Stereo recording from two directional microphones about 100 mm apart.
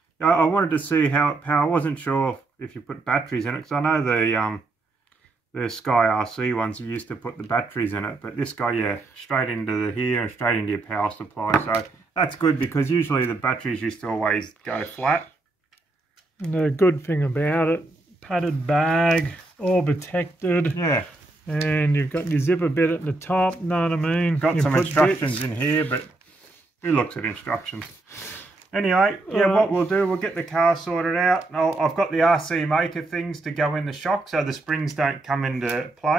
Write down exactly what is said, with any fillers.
I wanted to see how, how I wasn't sure if you put batteries in it, because I know the um the Sky R C ones you used to put the batteries in it, but this guy, yeah, straight into the here and straight into your power supply. So that's good, because usually the batteries used to always go flat. And the good thing about it, padded bag, all protected. Yeah. And you've got your zipper bit at the top, know what I mean? Got you some instructions bits in here, but who looks at instructions? Anyway, yeah, uh, what we'll do, we'll get the car sorted out. I'll, I've got the R C maker things to go in the shock so the springs don't come into play.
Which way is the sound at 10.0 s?
15° left (ahead or behind).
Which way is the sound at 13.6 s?
5° left (ahead or behind).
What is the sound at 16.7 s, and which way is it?
Speech, 25° left (ahead or behind).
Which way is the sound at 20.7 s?
30° left (ahead or behind).